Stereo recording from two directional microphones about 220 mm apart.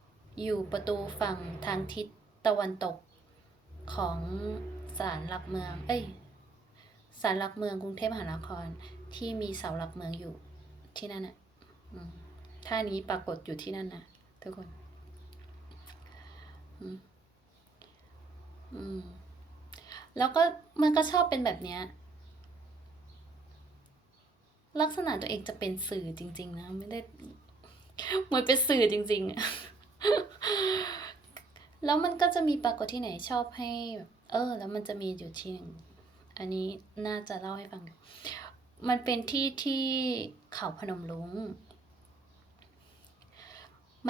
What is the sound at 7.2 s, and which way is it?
A woman's voice, 20° left (ahead or behind).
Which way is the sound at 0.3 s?
20° left (ahead or behind).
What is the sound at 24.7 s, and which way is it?
A woman's voice, 20° left (ahead or behind).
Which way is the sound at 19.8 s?
20° left (ahead or behind).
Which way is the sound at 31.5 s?
20° left (ahead or behind).